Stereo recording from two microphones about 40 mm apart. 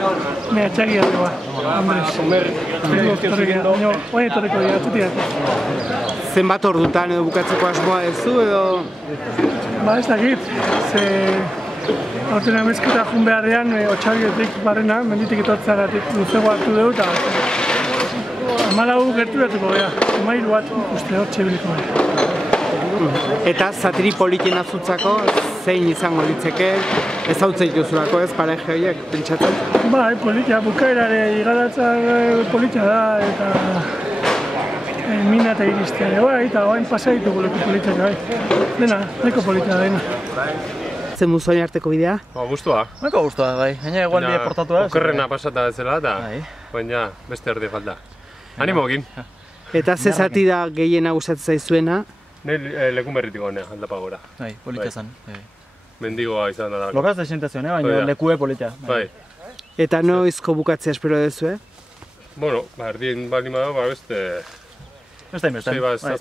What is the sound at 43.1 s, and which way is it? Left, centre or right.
Speech, centre.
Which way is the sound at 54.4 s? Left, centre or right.
Centre.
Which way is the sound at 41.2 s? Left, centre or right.
Centre.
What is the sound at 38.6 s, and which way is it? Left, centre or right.
Speech, centre.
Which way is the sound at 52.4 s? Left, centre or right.
Centre.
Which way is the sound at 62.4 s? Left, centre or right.
Centre.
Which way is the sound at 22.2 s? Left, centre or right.
Left.